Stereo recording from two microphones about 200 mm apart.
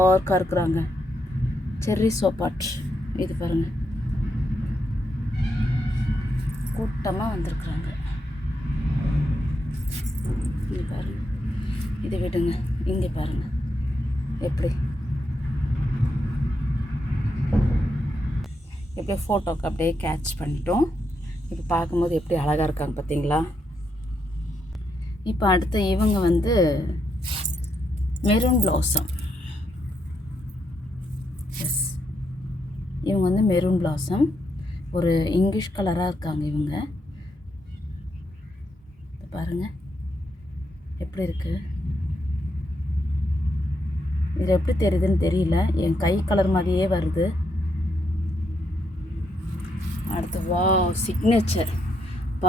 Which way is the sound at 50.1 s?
40° left (ahead or behind).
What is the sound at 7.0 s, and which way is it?
Speech, 15° left (ahead or behind).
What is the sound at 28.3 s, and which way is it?
Speech, 35° left (ahead or behind).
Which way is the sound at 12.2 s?
30° left (ahead or behind).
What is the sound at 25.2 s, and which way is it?
A woman's voice, 20° left (ahead or behind).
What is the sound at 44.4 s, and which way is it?
Speech, 20° left (ahead or behind).